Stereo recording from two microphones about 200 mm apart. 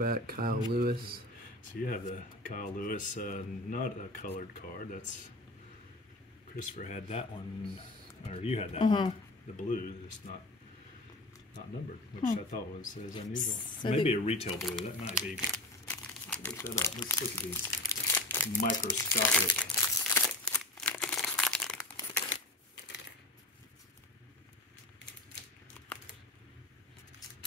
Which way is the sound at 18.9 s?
10° left (ahead or behind).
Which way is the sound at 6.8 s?
35° left (ahead or behind).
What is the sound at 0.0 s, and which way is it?
Speech, 45° right (ahead or behind).